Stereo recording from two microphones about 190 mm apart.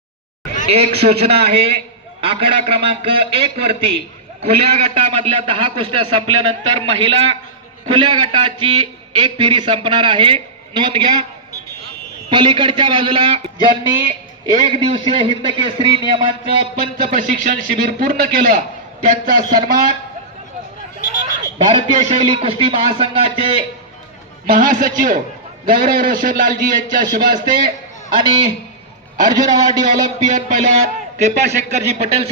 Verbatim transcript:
एक सूचना आहे, आखाडा क्रमांक एक वरती खुल्या गटामधल्या दहा कुस्त्या संपल्यानंतर महिला खुल्या गटाची एक फेरी संपणार आहे, नोंद घ्या। पलीकडच्या बाजूला ज्यांनी एक दिवसीय हिंद केसरी नियमांचं पंच प्रशिक्षण शिबिर पूर्ण केलं त्यांचा सन्मान भारतीय शैली कुस्ती महासंघाचे महासचिव गौरव रोशनलालजी यांच्या शुभ हस्ते आणि अर्जुन अवॉर्डी ऑलिम्पियन पहिलवान कृपाशंकरजी पटेल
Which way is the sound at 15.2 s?
25° right (ahead or behind).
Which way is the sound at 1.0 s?
40° right (ahead or behind).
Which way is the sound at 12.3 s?
25° right (ahead or behind).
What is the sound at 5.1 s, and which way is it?
A man's voice, 30° right (ahead or behind).